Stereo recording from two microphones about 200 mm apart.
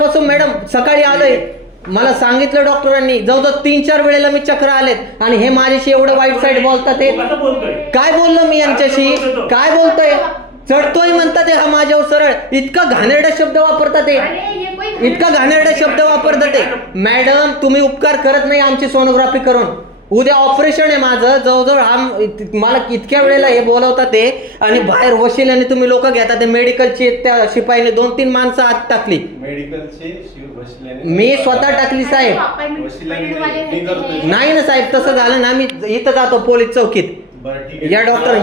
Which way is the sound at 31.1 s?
55° right (ahead or behind).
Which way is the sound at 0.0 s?
50° right (ahead or behind).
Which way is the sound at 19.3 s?
50° right (ahead or behind).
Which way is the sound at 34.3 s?
55° right (ahead or behind).